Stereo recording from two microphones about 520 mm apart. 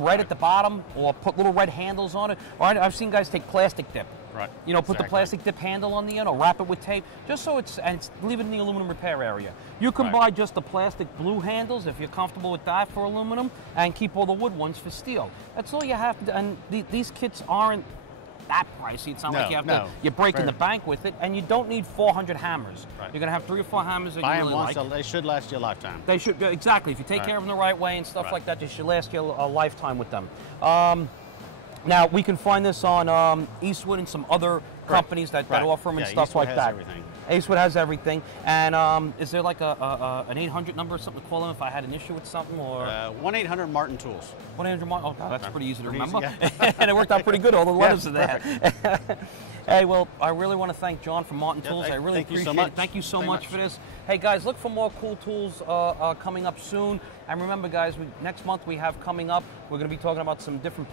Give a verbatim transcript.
right at the bottom, or put little red handles on it. Or I've seen guys take plastic dip. Right. You know, put exactly. the plastic dip handle on the end, or wrap it with tape, just so it's, and it's, leave it in the aluminum repair area. You can right. buy just the plastic blue handles if you're comfortable with that for aluminum, and keep all the wood ones for steel. That's all you have to do. And the, these kits aren't that pricey. It's not no, like you have no. to, you're breaking Fair. the bank with it, and you don't need four hundred hammers. Right. You're going to have three or four hammers that Buy you really them once, like. They should last you a lifetime. They should, exactly. If you take right. care of them the right way and stuff right. like that, they should last you a, a lifetime with them. Um, now, we can find this on um, Eastwood and some other companies right. that, that right. offer them and yeah, stuff Eastwood like has that. Everything. Eastwood has everything. And um, is there like a, a, a an eight hundred number or something to call them if I had an issue with something? Or uh, one eight hundred Martin Tools. one eight hundred Martin. Oh, that's pretty easy to pretty remember. Easy, yeah. And it worked out pretty good, all the letters of that. Hey, well, I really want to thank John from Martin Tools. Yeah, I really appreciate so it. Thank you so much, much for this. Hey, guys, look for more cool tools uh, uh, coming up soon. And remember, guys, we, next month we have coming up, we're going to be talking about some different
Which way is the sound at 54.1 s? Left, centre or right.
Right.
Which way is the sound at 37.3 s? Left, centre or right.
Right.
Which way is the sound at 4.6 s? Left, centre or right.
Right.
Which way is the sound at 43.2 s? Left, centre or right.
Left.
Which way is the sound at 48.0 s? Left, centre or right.
Right.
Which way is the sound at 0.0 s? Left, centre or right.
Right.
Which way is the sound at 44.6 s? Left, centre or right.
Right.